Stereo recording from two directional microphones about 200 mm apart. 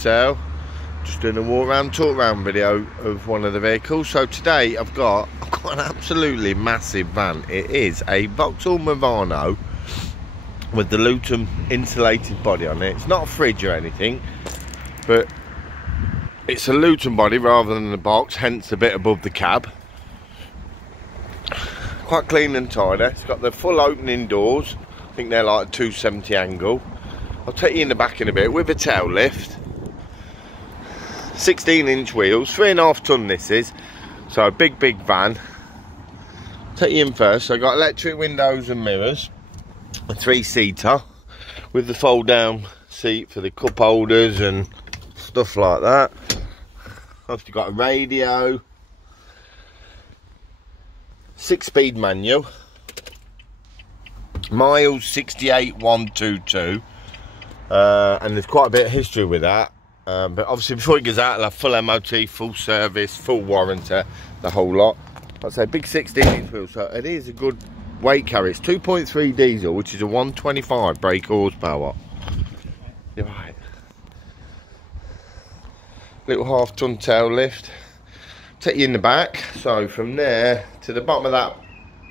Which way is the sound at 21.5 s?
Centre (ahead or behind).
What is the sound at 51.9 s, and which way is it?
Speech, 30° left (ahead or behind).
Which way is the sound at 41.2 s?
Centre (ahead or behind).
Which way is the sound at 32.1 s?
5° right (ahead or behind).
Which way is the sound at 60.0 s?
30° left (ahead or behind).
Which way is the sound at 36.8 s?
25° right (ahead or behind).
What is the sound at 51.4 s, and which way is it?
Speech, 15° left (ahead or behind).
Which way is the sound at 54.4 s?
20° left (ahead or behind).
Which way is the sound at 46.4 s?
Centre (ahead or behind).